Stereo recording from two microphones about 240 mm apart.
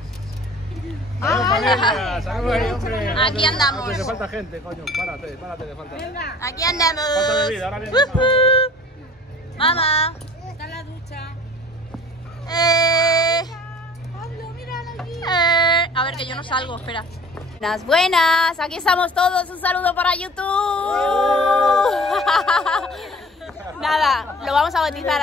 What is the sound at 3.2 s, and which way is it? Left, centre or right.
A woman's voice, left.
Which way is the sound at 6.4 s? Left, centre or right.
Centre.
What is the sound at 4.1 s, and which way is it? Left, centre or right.
Speech, centre.